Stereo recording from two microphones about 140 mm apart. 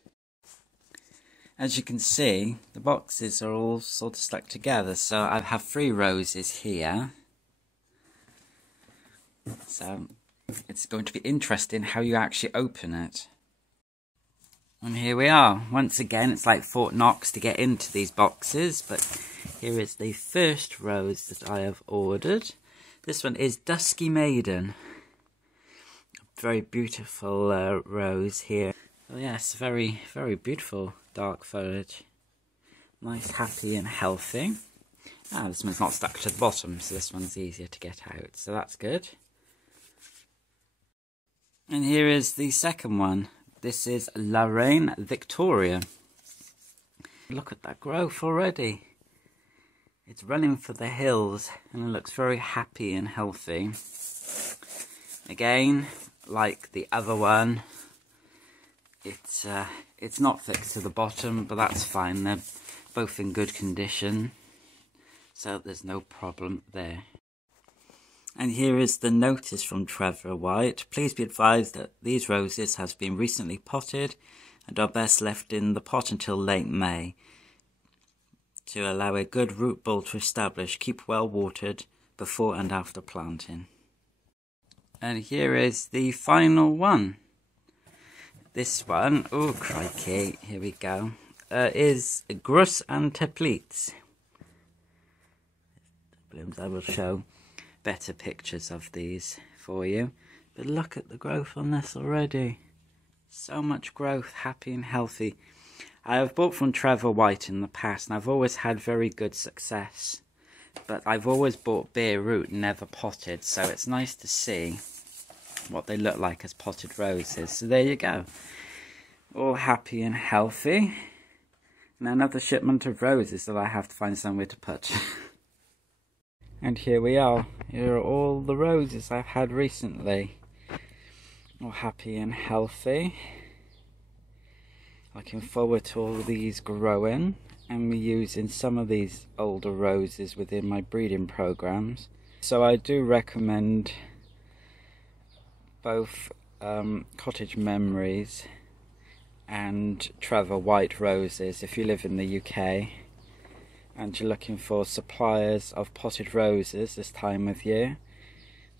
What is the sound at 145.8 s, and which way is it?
Speech, 5° right (ahead or behind).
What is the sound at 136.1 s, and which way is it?
Speech, 5° right (ahead or behind).